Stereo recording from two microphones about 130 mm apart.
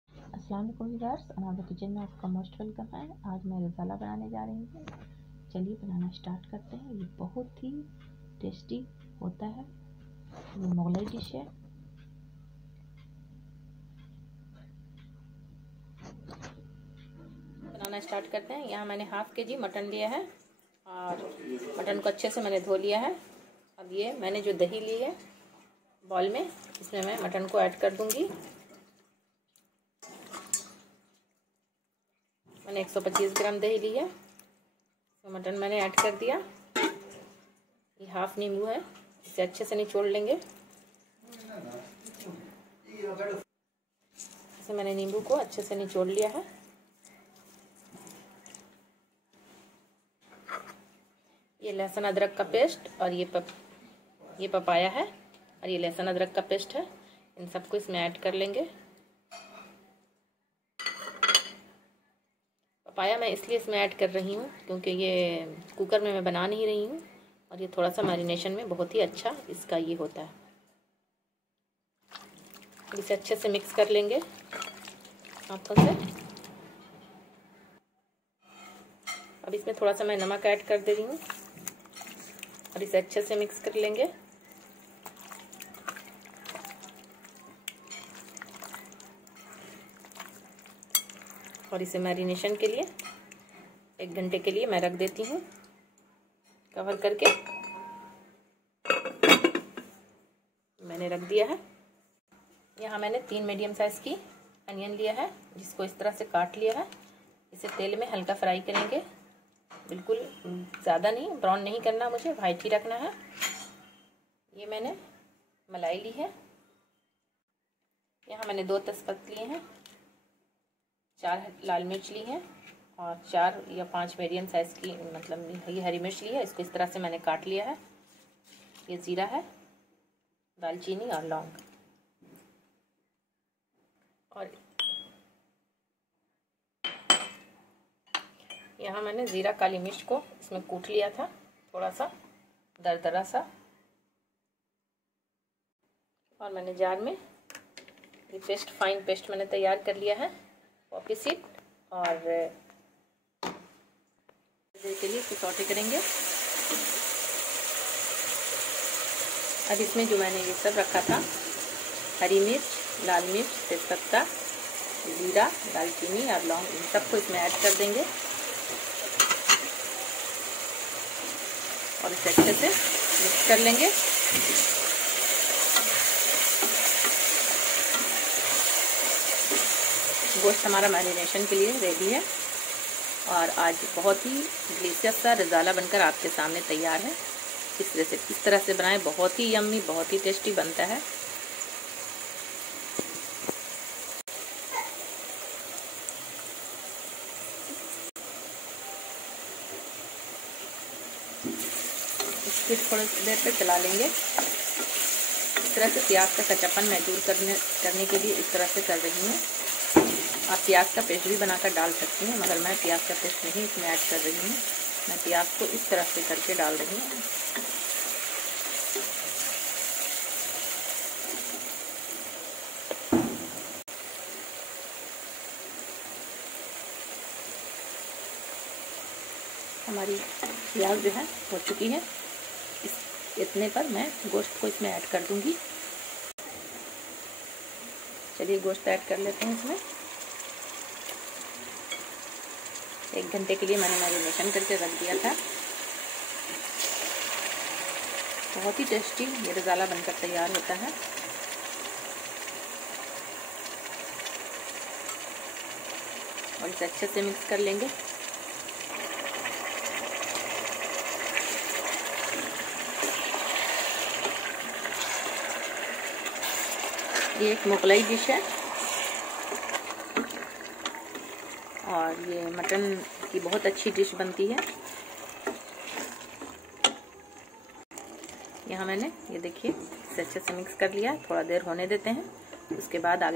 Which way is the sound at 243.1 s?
10° left (ahead or behind).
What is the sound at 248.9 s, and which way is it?
Speech, centre (ahead or behind).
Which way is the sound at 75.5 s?
5° left (ahead or behind).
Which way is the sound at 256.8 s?
5° left (ahead or behind).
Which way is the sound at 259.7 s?
Centre (ahead or behind).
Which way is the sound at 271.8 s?
15° left (ahead or behind).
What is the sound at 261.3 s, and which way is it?
Water, centre (ahead or behind).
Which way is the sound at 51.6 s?
Centre (ahead or behind).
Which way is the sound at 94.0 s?
15° right (ahead or behind).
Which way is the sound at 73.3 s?
Centre (ahead or behind).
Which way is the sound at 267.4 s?
5° left (ahead or behind).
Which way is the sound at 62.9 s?
Centre (ahead or behind).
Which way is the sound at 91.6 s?
15° right (ahead or behind).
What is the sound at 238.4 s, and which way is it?
Speech, 5° left (ahead or behind).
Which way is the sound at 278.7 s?
5° left (ahead or behind).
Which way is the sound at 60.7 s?
90° right.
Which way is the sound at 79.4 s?
5° right (ahead or behind).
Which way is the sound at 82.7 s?
10° right (ahead or behind).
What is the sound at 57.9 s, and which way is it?
A woman's voice, centre (ahead or behind).